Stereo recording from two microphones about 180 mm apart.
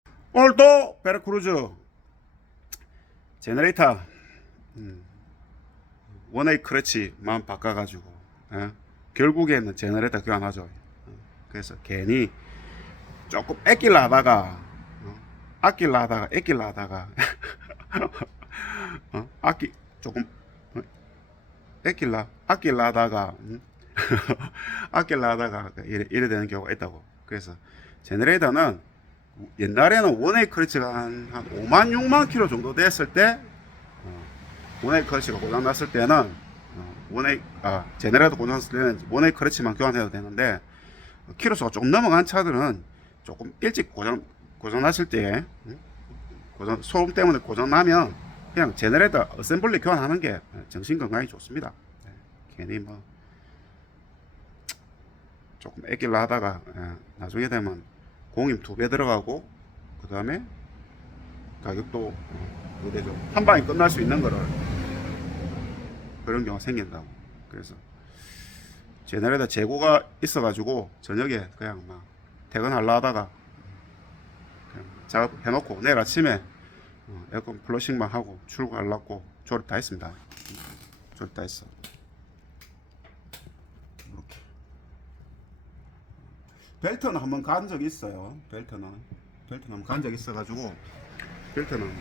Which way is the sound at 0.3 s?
10° left (ahead or behind).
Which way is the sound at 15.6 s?
10° left (ahead or behind).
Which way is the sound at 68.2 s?
5° left (ahead or behind).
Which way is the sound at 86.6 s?
25° left (ahead or behind).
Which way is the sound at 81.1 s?
20° left (ahead or behind).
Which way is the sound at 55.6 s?
5° left (ahead or behind).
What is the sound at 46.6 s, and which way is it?
Speech, centre (ahead or behind).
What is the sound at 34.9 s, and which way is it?
A man's voice, 10° left (ahead or behind).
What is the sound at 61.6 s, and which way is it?
Speech, 10° left (ahead or behind).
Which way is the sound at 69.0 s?
10° left (ahead or behind).